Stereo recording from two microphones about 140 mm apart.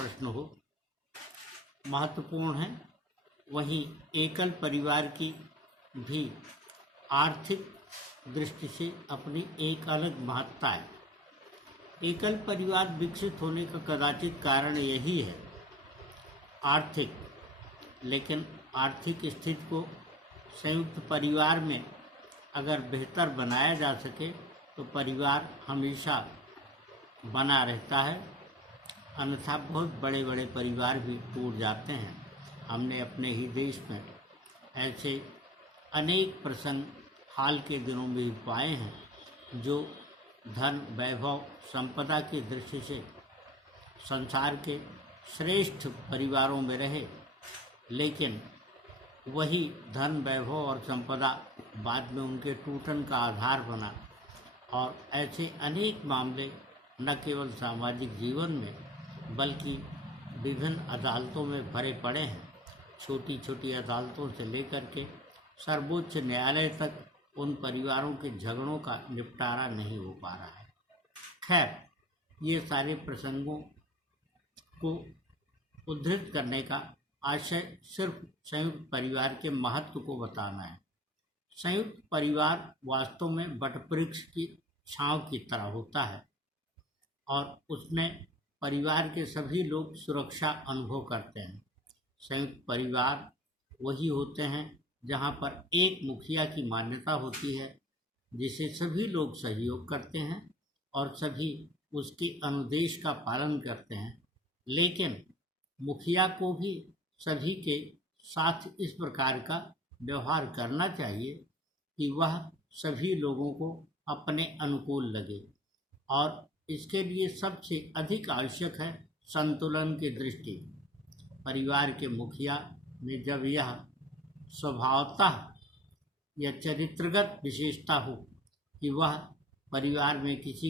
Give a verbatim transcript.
प्रश्न हो, महत्वपूर्ण है। वहीं एकल परिवार की भी आर्थिक दृष्टि से अपनी एक अलग महत्ता है। एकल परिवार विकसित होने का कदाचित कारण यही है आर्थिक, लेकिन आर्थिक स्थिति को संयुक्त परिवार में अगर बेहतर बनाया जा सके तो परिवार हमेशा बना रहता है, अन्यथा बहुत बड़े बड़े परिवार भी टूट जाते हैं। हमने अपने ही देश में ऐसे अनेक प्रसंग हाल के दिनों में भी पाए हैं जो धन, वैभव, संपदा की दृष्टि से संसार के श्रेष्ठ परिवारों में रहे, लेकिन वही धन, वैभव और संपदा बाद में उनके टूटन का आधार बना। और ऐसे अनेक मामले न केवल सामाजिक जीवन में बल्कि विभिन्न अदालतों में भरे पड़े हैं। छोटी छोटी अदालतों से लेकर के सर्वोच्च न्यायालय तक उन परिवारों के झगड़ों का निपटारा नहीं हो पा रहा है। खैर, ये सारे प्रसंगों को उद्धृत करने का आशय सिर्फ संयुक्त परिवार के महत्व को बताना है। संयुक्त परिवार वास्तव में वटवृक्ष की छांव की तरह होता है और उसमें परिवार के सभी लोग सुरक्षा अनुभव करते हैं। संयुक्त परिवार वही होते हैं जहाँ पर एक मुखिया की मान्यता होती है जिसे सभी लोग सहयोग करते हैं और सभी उसके अनुदेश का पालन करते हैं, लेकिन मुखिया को भी सभी के साथ इस प्रकार का व्यवहार करना चाहिए कि वह सभी लोगों को अपने अनुकूल लगे। और इसके लिए सबसे अधिक आवश्यक है संतुलन की दृष्टि। परिवार के मुखिया में जब यह स्वभावतः या चरित्रगत विशेषता हो कि वह परिवार में किसी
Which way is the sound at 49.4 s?
30° right (ahead or behind).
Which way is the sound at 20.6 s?
30° right (ahead or behind).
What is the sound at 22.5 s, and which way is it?
A man's voice, 30° right (ahead or behind).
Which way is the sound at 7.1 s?
30° right (ahead or behind).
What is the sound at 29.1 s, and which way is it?
A man's voice, 30° right (ahead or behind).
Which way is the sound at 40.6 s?
30° right (ahead or behind).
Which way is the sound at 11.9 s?
30° right (ahead or behind).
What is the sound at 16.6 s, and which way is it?
A man's voice, 30° right (ahead or behind).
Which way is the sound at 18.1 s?
30° right (ahead or behind).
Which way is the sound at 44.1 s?
30° right (ahead or behind).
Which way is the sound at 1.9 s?
30° right (ahead or behind).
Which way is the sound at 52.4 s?
30° right (ahead or behind).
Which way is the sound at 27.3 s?
30° right (ahead or behind).